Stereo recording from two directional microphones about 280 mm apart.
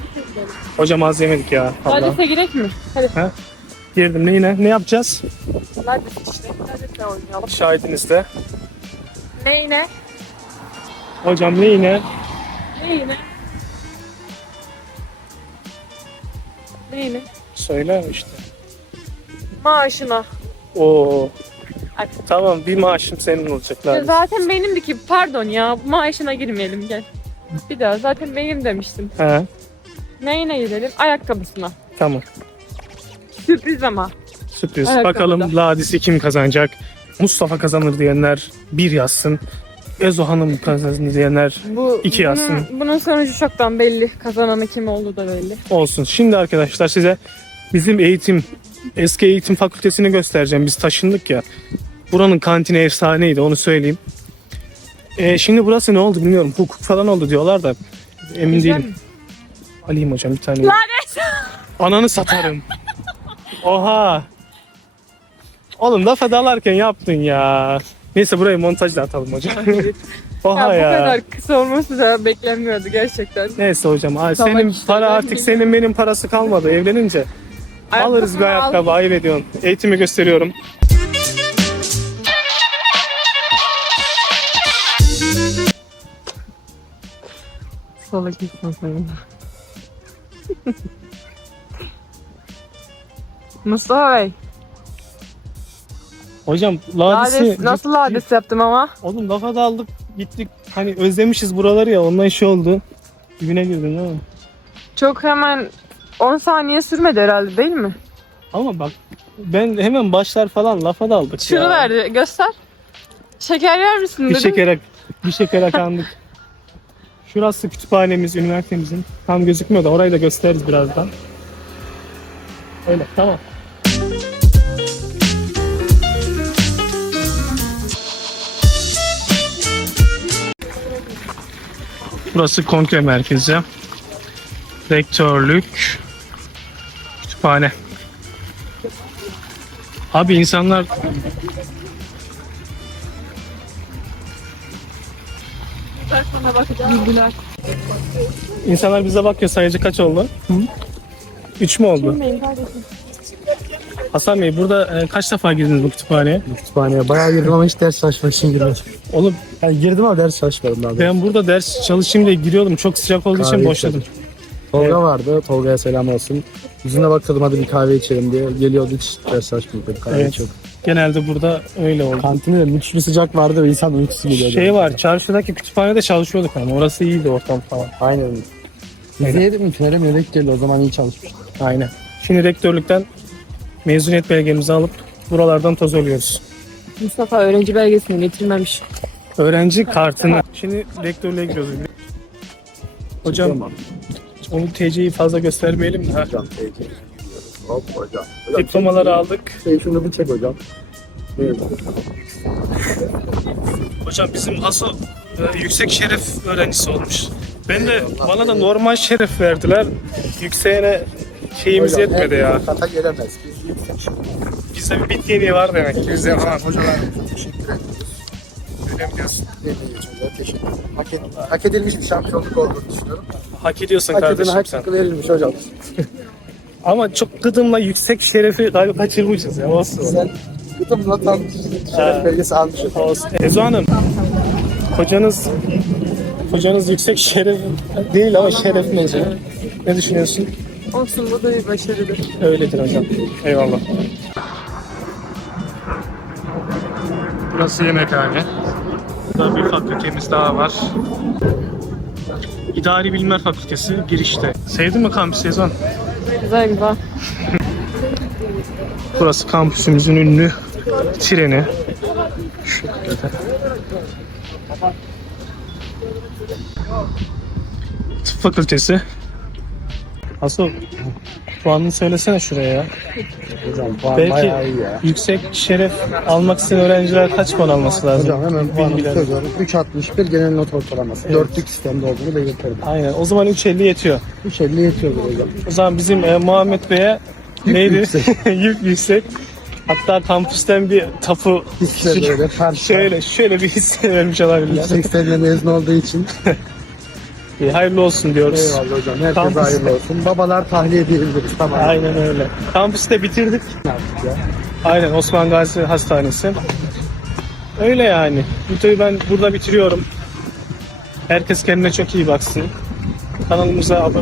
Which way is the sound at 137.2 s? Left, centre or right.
Centre.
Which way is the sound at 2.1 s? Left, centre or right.
Centre.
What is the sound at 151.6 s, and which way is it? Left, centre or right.
Speech, centre.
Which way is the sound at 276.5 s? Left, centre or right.
Centre.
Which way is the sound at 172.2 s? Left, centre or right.
Right.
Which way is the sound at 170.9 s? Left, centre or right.
Centre.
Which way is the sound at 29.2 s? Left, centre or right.
Centre.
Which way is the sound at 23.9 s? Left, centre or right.
Centre.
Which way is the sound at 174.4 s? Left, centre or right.
Centre.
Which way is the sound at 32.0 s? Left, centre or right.
Centre.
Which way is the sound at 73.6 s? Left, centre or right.
Centre.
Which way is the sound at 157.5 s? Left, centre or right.
Centre.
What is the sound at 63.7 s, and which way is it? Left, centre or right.
Speech, centre.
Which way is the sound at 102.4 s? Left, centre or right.
Right.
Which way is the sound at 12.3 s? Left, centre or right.
Left.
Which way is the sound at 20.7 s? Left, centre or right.
Centre.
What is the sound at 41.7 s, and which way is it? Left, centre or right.
Speech, centre.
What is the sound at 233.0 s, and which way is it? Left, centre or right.
Speech, centre.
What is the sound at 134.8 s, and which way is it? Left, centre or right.
Speech, centre.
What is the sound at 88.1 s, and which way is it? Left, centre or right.
Speech, centre.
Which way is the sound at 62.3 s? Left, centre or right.
Centre.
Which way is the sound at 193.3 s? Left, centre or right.
Centre.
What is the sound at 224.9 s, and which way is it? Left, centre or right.
A man's voice, centre.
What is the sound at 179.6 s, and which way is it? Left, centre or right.
Speech, right.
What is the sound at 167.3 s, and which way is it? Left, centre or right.
Speech, centre.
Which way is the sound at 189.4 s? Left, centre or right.
Centre.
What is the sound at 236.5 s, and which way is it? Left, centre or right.
A man's voice, right.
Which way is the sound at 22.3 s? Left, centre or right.
Centre.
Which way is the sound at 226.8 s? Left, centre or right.
Centre.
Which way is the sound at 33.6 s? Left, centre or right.
Centre.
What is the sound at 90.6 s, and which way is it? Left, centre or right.
Music, centre.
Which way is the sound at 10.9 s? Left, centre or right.
Centre.